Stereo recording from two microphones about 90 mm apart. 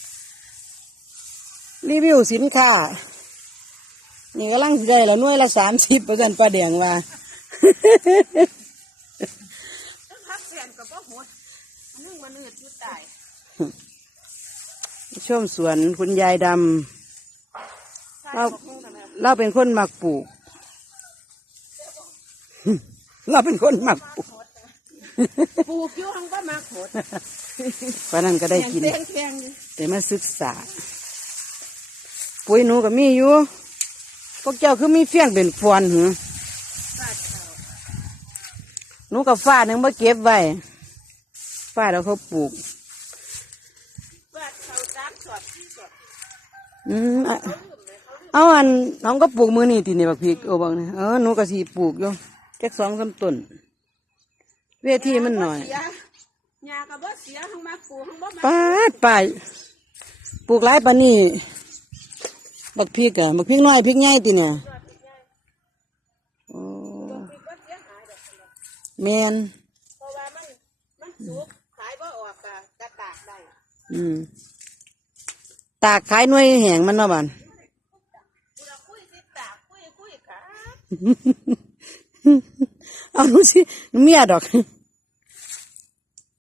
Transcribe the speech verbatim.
รีวิวสินค้านี่กำลังได้แล้วหน่วยละสามสิบเปอร์เซ็นต์ปลาแดงว่าช่วงสวนคุณยายดำเราเราเป็นคนมักปลูกเราเป็นคนมักปลูกปลูกอยู่หังก็มักหดเพราะนั้นก็ได้กินแต่มาศึกษาปุ๋ยหนูก็มีอยู่พวกเจ้าคือมีเฟี้ยงเป็นฟอนหือหนูกับฟ้าหนึ่งมาเก็บไว้ฟ้าเราเขาปลูกอืมเอาอันน้องก็ปลูกมือนี่ทีนี่บักพริกโอ้บังเนี่ยเออหนูก็สีปลูกอยู่แค่สองสามต้นเวทีมันหน่อยยากับบ่เสียทั้งมาปลูกทั้งบ่มาปาดไปปลูกหลายปานนี้บักพริกอะบักพริกน้อยพริกใหญ่ทีเนี่ยโอ้แมนเพราะว่ามันมันสุกขายบ่ออกกะกะตากได้อืมตากขายหน่วยแห้งมันเนาะบ้านเอาดูสิเมียดอก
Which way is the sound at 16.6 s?
25° right (ahead or behind).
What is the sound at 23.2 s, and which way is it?
Speech, 25° right (ahead or behind).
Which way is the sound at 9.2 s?
40° right (ahead or behind).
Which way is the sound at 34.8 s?
Centre (ahead or behind).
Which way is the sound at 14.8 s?
25° right (ahead or behind).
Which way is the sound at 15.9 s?
15° right (ahead or behind).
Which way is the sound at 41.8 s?
20° right (ahead or behind).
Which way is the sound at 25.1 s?
5° right (ahead or behind).